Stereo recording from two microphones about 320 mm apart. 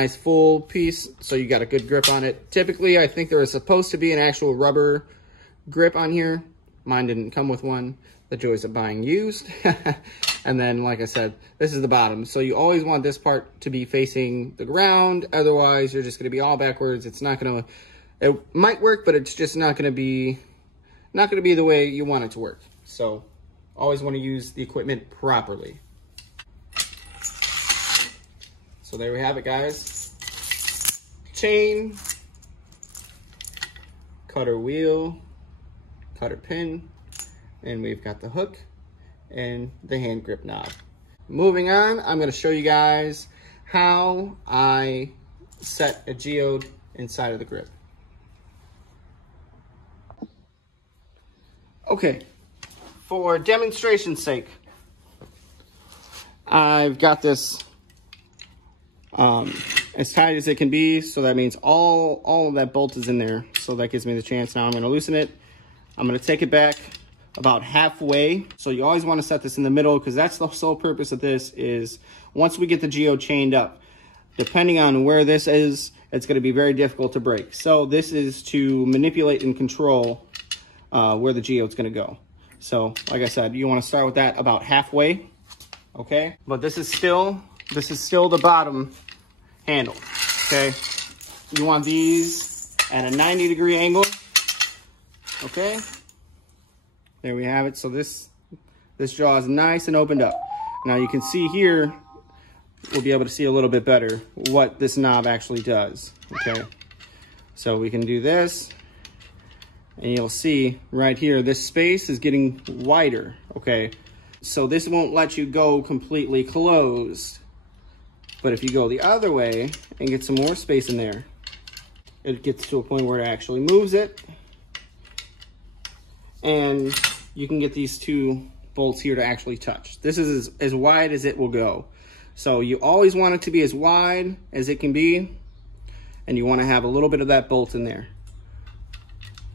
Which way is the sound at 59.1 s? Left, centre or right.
Right.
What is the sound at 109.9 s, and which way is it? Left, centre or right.
Speech, right.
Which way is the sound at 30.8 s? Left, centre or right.
Centre.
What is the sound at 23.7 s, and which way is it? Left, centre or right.
Speech, right.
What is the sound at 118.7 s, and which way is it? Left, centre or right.
Speech, right.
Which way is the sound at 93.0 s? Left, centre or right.
Right.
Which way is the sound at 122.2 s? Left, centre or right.
Right.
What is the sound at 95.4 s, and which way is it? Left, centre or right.
Speech, centre.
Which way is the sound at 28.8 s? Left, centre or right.
Right.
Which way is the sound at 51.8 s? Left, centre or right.
Right.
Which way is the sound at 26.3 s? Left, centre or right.
Centre.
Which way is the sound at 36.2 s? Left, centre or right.
Right.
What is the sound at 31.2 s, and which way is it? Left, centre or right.
Speech, right.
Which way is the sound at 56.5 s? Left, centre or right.
Centre.